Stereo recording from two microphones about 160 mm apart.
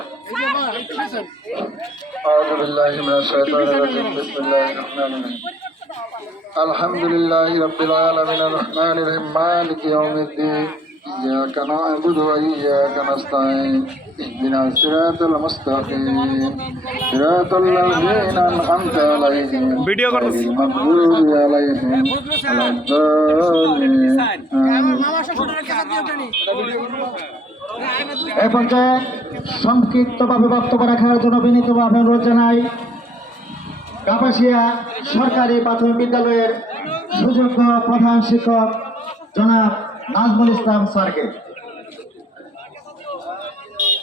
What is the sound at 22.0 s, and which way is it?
Speech, 55° left (ahead or behind).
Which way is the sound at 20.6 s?
20° left (ahead or behind).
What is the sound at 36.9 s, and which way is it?
Speech, 55° left (ahead or behind).